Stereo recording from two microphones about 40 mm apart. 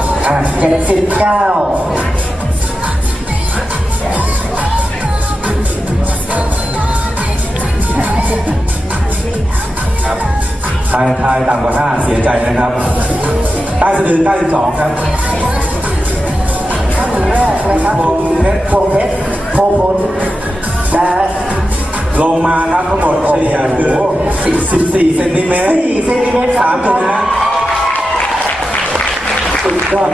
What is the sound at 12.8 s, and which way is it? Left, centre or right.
A man's voice, right.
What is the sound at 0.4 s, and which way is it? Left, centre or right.
Speech, right.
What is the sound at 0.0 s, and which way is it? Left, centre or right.
Music, right.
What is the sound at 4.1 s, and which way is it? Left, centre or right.
Music, right.